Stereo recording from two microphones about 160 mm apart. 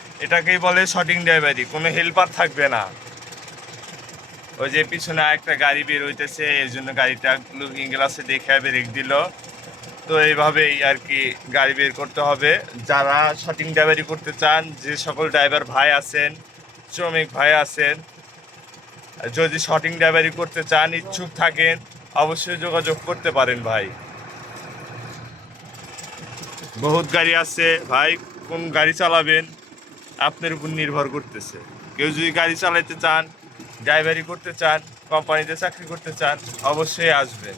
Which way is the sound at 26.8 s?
20° right (ahead or behind).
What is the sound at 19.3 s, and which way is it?
Speech, 5° right (ahead or behind).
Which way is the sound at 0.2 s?
Centre (ahead or behind).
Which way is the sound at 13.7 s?
15° right (ahead or behind).